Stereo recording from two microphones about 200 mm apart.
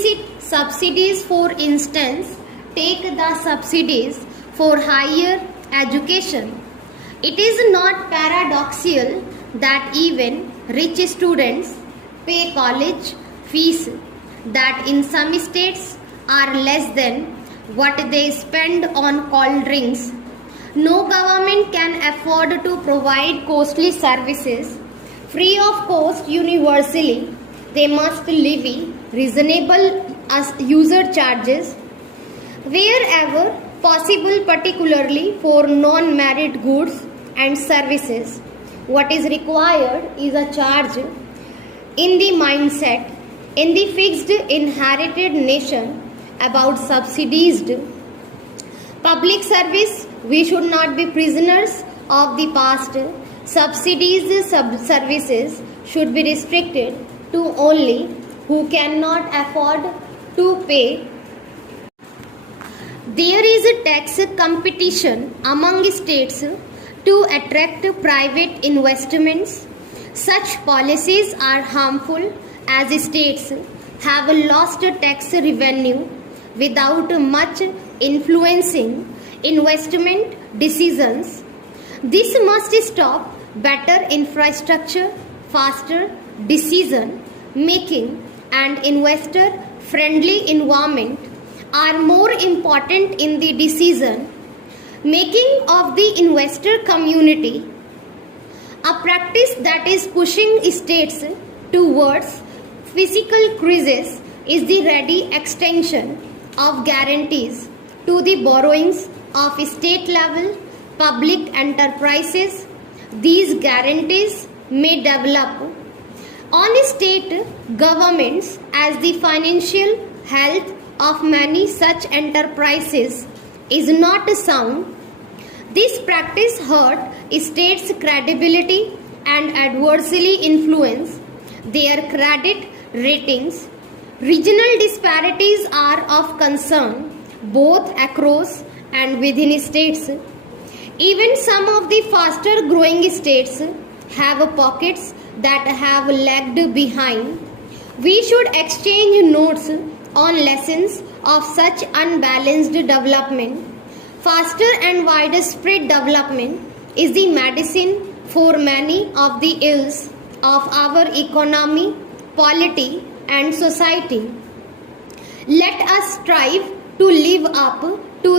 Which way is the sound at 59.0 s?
20° right (ahead or behind).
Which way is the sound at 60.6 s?
35° right (ahead or behind).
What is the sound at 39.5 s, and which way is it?
A woman's voice, 20° right (ahead or behind).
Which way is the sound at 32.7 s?
45° right (ahead or behind).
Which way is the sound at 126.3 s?
50° right (ahead or behind).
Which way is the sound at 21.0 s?
45° right (ahead or behind).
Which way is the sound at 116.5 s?
50° right (ahead or behind).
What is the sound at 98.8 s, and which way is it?
A woman's voice, 50° right (ahead or behind).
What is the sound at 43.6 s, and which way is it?
A woman's voice, 35° right (ahead or behind).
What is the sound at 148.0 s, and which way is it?
A woman's voice, 50° right (ahead or behind).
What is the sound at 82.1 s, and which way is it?
A woman's voice, 55° right (ahead or behind).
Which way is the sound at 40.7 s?
35° right (ahead or behind).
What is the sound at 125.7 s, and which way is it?
A woman's voice, 50° right (ahead or behind).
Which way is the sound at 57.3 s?
20° right (ahead or behind).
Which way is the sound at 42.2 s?
40° right (ahead or behind).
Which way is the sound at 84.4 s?
55° right (ahead or behind).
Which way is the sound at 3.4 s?
45° right (ahead or behind).